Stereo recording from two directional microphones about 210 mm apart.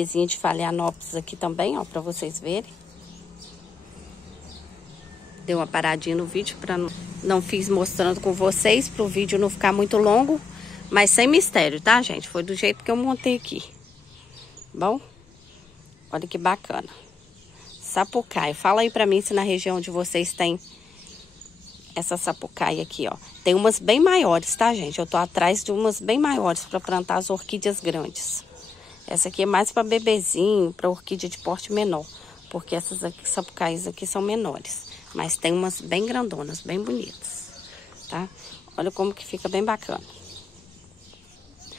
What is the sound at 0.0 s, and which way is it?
Speech, 5° left (ahead or behind).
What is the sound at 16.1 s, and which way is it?
Speech, centre (ahead or behind).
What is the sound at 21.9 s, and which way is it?
A woman's voice, centre (ahead or behind).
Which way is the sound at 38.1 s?
Centre (ahead or behind).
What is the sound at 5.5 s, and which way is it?
Speech, centre (ahead or behind).